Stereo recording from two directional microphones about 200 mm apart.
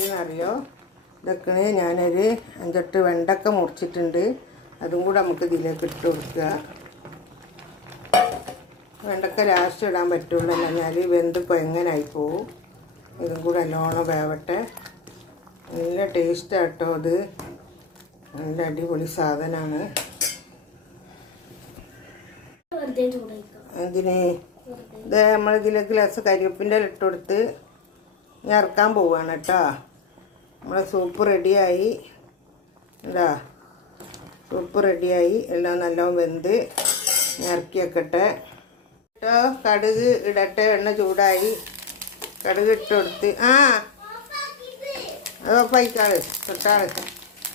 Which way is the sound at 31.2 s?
35° left (ahead or behind).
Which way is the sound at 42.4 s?
40° left (ahead or behind).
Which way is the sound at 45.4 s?
40° left (ahead or behind).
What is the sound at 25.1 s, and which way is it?
Speech, 35° left (ahead or behind).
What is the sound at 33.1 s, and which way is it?
Speech, 35° left (ahead or behind).